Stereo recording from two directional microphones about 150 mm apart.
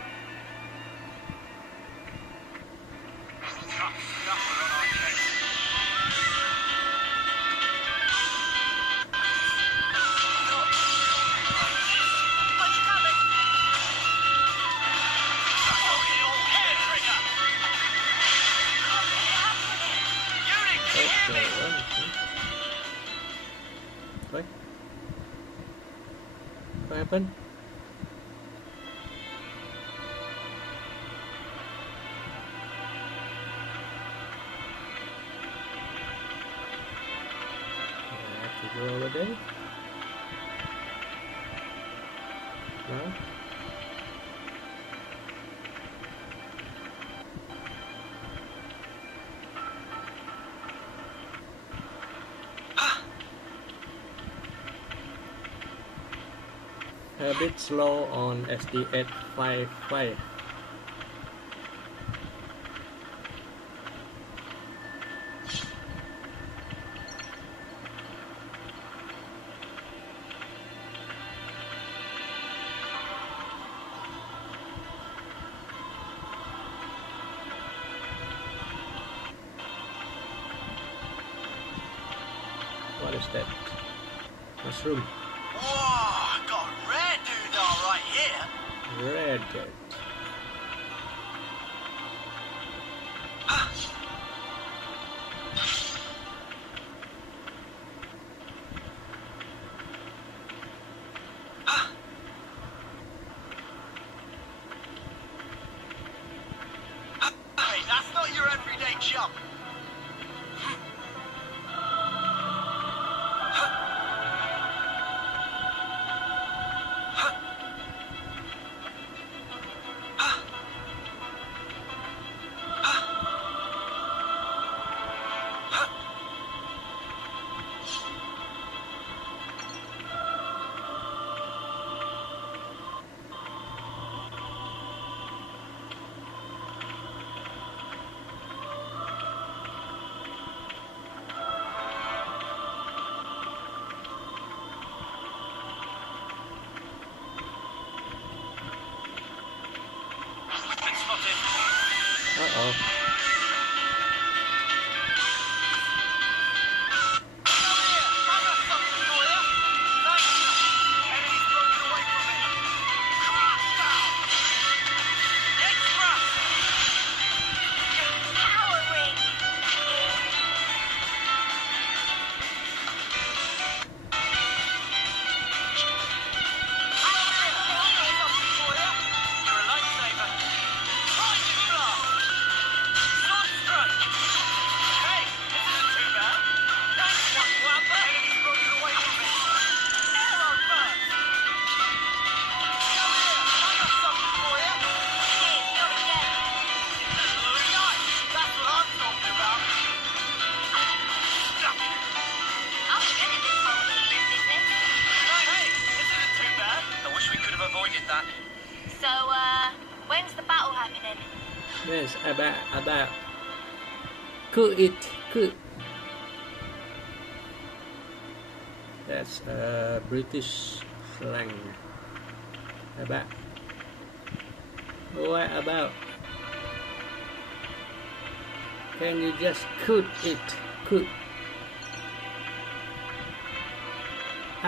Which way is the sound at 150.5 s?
5° left (ahead or behind).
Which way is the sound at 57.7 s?
25° right (ahead or behind).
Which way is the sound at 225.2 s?
40° right (ahead or behind).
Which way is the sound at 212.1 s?
30° right (ahead or behind).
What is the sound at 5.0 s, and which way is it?
Music, 5° left (ahead or behind).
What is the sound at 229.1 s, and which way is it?
Speech, 5° left (ahead or behind).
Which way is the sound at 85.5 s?
5° left (ahead or behind).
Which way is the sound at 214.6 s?
35° right (ahead or behind).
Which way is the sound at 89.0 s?
35° right (ahead or behind).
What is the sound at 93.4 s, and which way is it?
Music, centre (ahead or behind).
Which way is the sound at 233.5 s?
5° left (ahead or behind).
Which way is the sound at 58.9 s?
35° right (ahead or behind).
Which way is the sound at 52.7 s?
Centre (ahead or behind).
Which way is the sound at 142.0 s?
5° left (ahead or behind).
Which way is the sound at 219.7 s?
35° right (ahead or behind).